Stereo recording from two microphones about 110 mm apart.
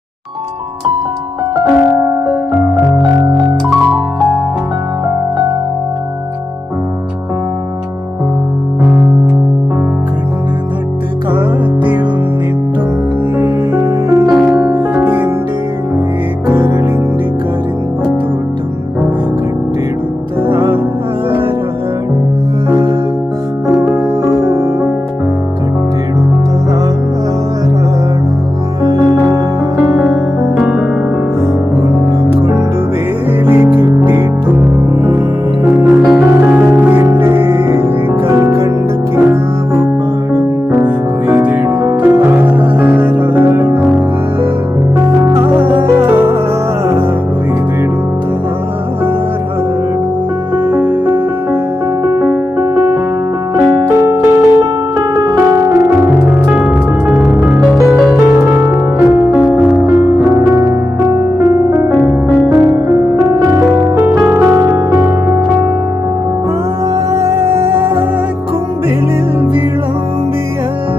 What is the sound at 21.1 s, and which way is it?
Music, 50° right (ahead or behind).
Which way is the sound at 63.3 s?
25° right (ahead or behind).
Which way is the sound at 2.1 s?
10° right (ahead or behind).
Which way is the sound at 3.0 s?
30° right (ahead or behind).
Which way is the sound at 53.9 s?
25° right (ahead or behind).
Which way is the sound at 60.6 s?
25° right (ahead or behind).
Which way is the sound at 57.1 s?
5° right (ahead or behind).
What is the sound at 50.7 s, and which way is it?
Music, 15° right (ahead or behind).